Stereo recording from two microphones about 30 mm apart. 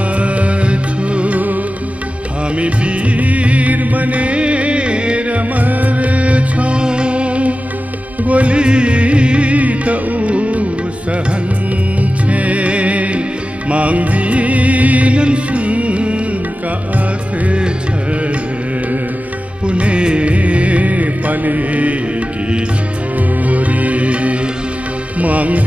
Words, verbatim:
हामी वीर बनेर मर्छौं गोली त ऊ सहन्छे माग्दिनन् सुनका अक्षर पुने पालेकी छोरी माग्दिनन्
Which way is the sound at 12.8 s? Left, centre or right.
Right.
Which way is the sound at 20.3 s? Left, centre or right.
Right.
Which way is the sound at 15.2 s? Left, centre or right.
Right.